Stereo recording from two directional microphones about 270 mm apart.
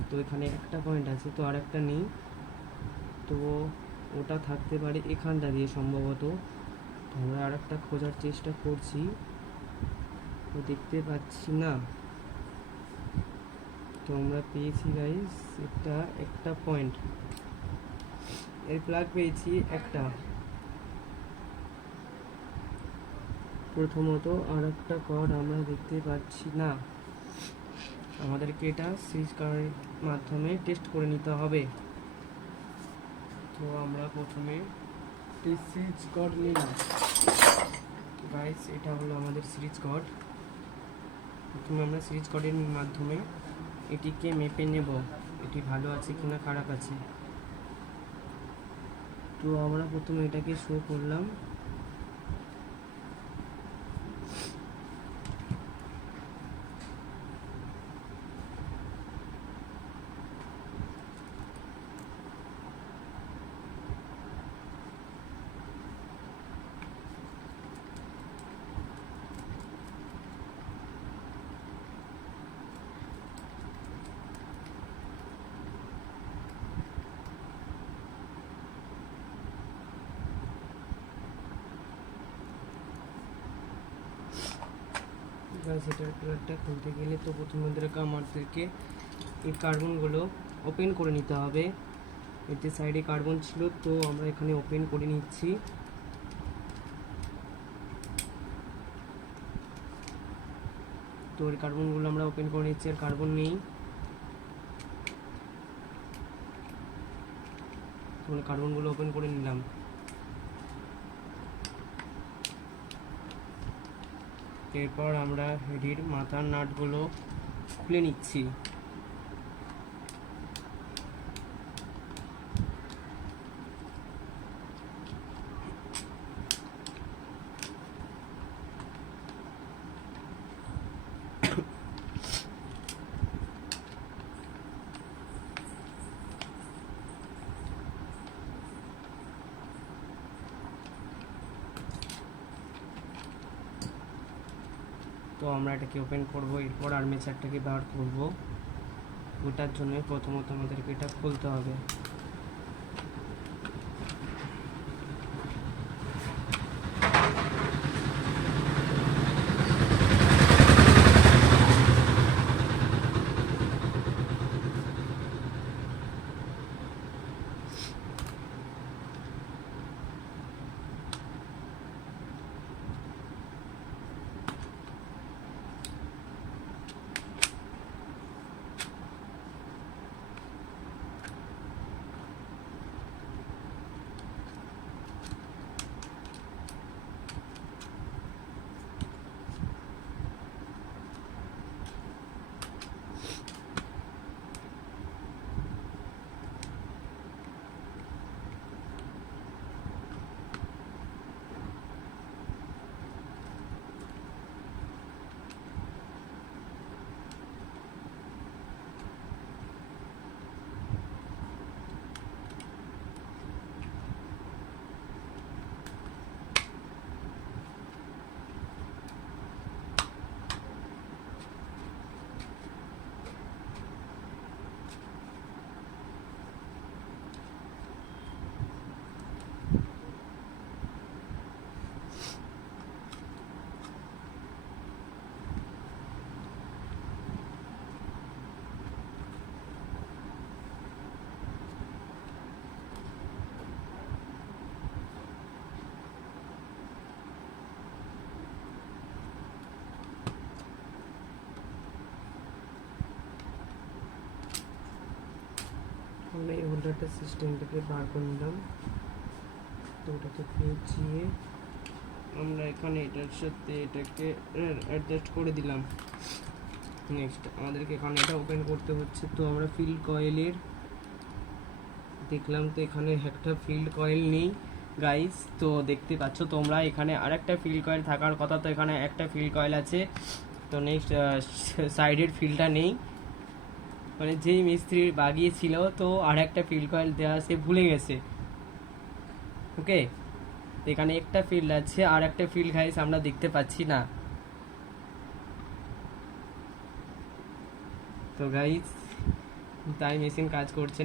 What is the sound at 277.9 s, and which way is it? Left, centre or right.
Speech, right.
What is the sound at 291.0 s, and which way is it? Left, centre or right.
Speech, right.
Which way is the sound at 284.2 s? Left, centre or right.
Right.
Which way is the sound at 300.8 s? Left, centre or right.
Right.